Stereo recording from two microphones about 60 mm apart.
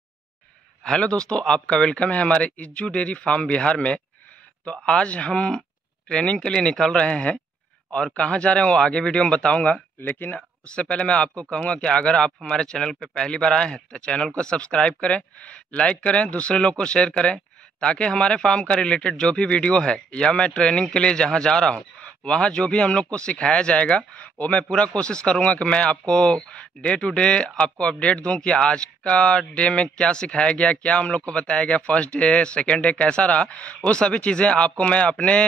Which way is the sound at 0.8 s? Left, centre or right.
Centre.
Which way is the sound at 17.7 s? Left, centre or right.
Centre.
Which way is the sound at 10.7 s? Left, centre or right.
Left.